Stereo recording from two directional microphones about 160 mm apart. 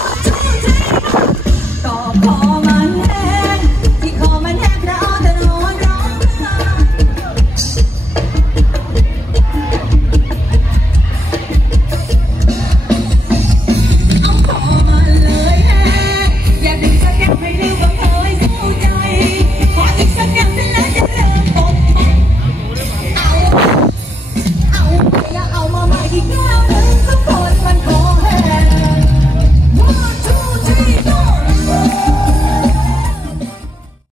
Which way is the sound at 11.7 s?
20° right (ahead or behind).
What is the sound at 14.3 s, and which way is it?
Music, 90° right.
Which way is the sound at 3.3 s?
15° right (ahead or behind).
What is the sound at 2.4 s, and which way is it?
Music, 5° left (ahead or behind).